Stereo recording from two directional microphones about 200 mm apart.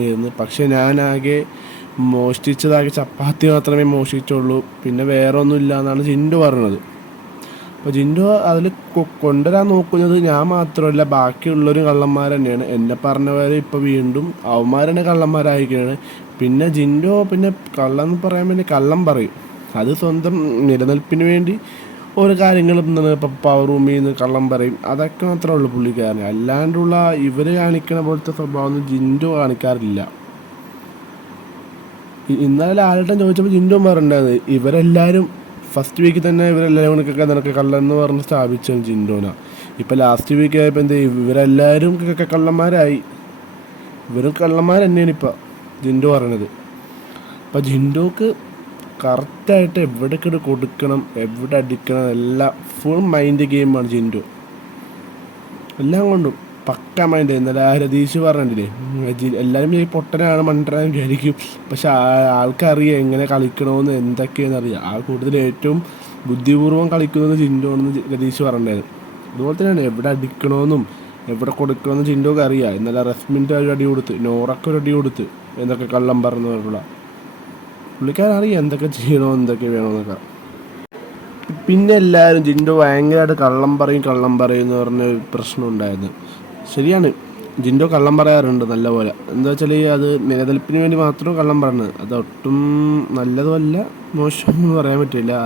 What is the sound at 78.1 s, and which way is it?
A man's voice, 30° right (ahead or behind).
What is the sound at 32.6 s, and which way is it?
Speech, 30° right (ahead or behind).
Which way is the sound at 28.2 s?
10° right (ahead or behind).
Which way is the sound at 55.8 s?
35° right (ahead or behind).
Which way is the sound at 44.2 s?
35° right (ahead or behind).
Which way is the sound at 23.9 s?
30° right (ahead or behind).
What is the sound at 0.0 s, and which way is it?
Speech, 35° right (ahead or behind).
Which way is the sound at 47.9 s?
35° right (ahead or behind).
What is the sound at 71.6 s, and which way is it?
A man's voice, 30° right (ahead or behind).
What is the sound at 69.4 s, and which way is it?
Speech, 25° right (ahead or behind).